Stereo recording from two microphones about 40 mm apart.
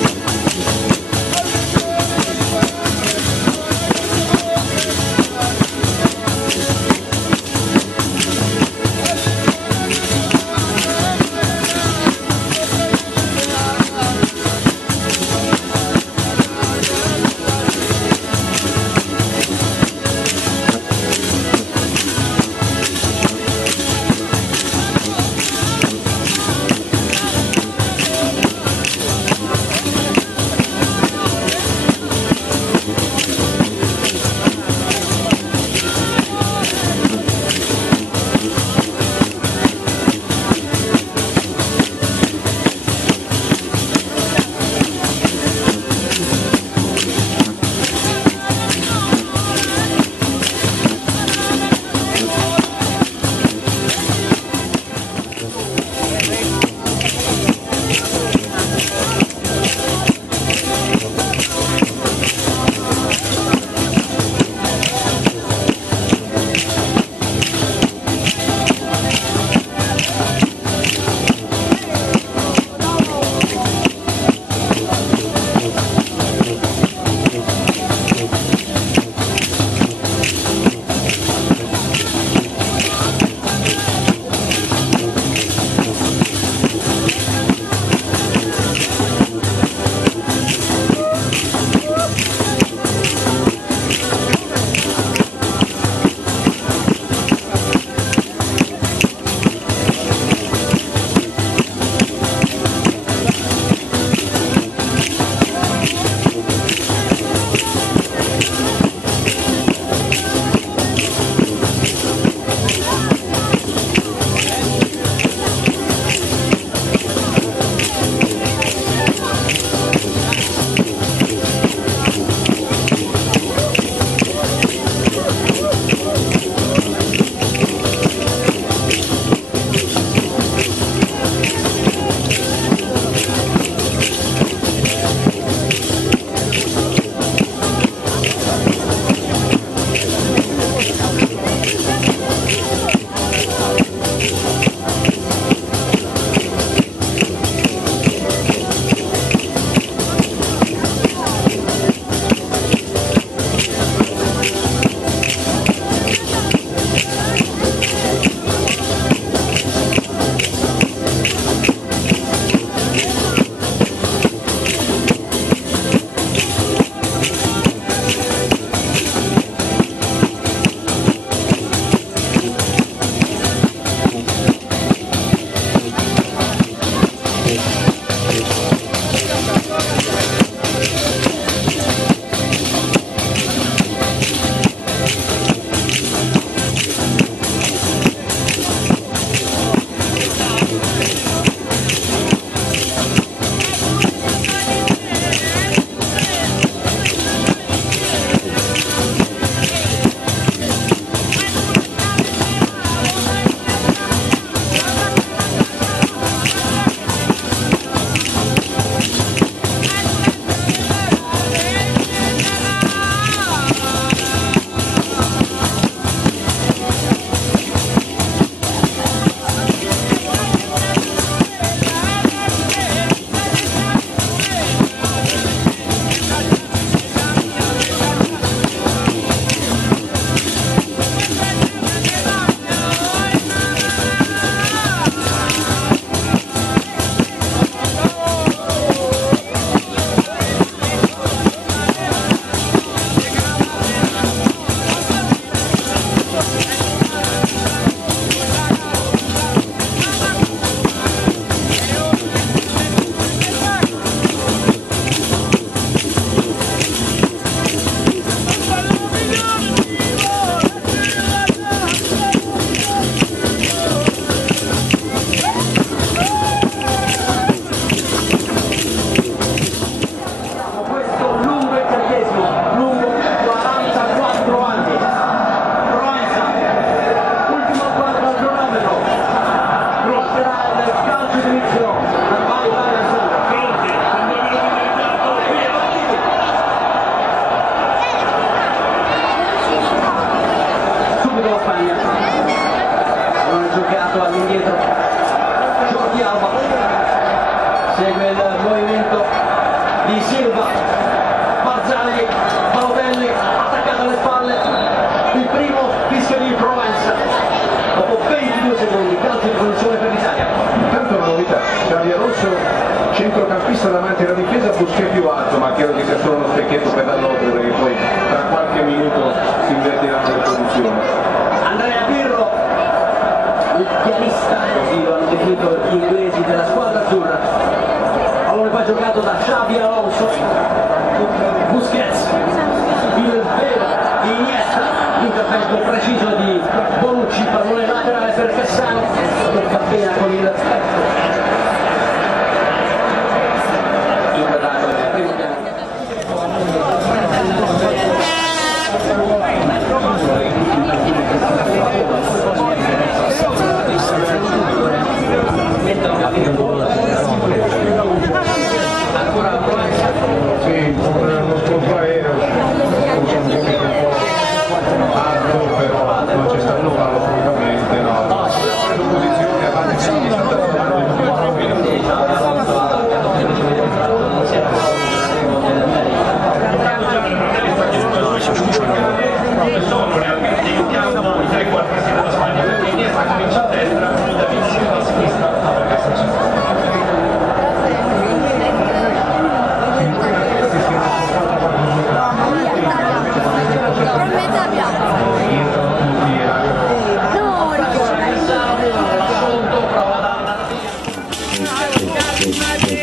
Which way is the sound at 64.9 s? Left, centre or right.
Left.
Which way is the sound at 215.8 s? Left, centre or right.
Left.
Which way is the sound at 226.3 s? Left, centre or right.
Left.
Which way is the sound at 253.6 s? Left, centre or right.
Left.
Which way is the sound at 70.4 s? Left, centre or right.
Left.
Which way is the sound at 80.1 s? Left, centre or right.
Left.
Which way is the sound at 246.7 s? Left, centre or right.
Left.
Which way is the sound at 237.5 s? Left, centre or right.
Left.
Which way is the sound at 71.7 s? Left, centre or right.
Centre.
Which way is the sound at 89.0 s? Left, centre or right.
Left.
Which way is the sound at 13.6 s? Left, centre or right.
Left.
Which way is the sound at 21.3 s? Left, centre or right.
Left.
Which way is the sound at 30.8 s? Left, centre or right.
Left.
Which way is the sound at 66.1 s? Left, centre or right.
Left.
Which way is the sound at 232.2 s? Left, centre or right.
Left.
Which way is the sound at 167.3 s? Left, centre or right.
Left.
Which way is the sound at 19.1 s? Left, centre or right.
Left.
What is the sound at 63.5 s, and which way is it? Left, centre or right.
Music, left.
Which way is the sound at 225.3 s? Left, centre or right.
Left.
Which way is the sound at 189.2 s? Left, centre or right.
Left.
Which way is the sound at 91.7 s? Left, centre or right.
Left.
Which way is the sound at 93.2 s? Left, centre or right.
Left.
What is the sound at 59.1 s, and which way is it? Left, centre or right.
Music, left.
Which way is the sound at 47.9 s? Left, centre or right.
Left.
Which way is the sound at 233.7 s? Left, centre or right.
Left.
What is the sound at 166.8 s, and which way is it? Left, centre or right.
Music, left.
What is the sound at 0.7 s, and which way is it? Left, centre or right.
Music, left.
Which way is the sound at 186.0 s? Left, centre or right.
Left.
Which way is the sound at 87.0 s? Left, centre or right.
Left.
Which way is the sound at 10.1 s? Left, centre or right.
Left.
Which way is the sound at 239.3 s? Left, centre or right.
Left.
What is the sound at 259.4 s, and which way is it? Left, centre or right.
Music, left.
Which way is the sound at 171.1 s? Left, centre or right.
Left.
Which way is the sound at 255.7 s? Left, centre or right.
Left.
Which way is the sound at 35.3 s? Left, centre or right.
Left.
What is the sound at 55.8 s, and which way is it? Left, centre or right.
Music, left.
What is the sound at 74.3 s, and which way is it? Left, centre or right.
Music, left.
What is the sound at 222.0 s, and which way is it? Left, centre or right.
Music, left.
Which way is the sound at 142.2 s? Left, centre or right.
Left.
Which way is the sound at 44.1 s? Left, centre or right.
Left.